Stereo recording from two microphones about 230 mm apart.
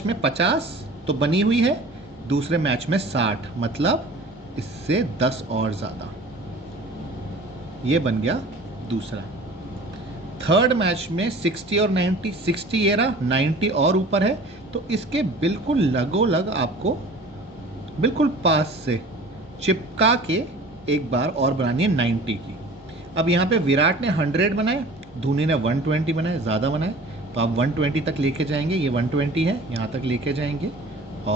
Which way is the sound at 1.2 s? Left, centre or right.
Right.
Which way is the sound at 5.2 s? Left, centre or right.
Right.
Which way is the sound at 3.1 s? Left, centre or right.
Right.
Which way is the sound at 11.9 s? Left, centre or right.
Right.